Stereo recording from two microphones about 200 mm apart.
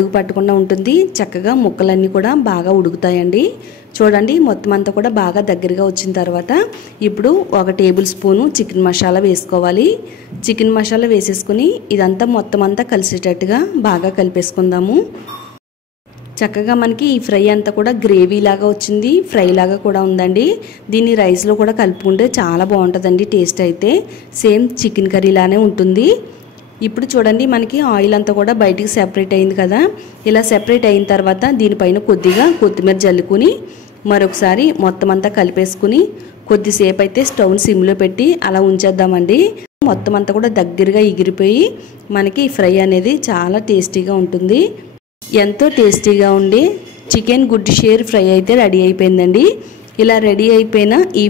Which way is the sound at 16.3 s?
50° left (ahead or behind).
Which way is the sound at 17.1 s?
50° left (ahead or behind).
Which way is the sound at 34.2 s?
45° left (ahead or behind).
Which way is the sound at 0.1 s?
50° left (ahead or behind).